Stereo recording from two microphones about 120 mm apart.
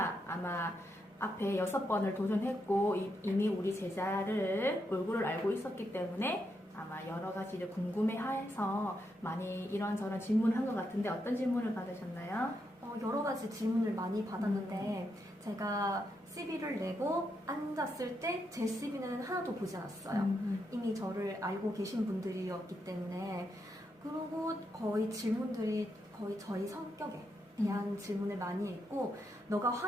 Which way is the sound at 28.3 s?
25° right (ahead or behind).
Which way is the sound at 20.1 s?
25° right (ahead or behind).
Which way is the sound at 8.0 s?
20° left (ahead or behind).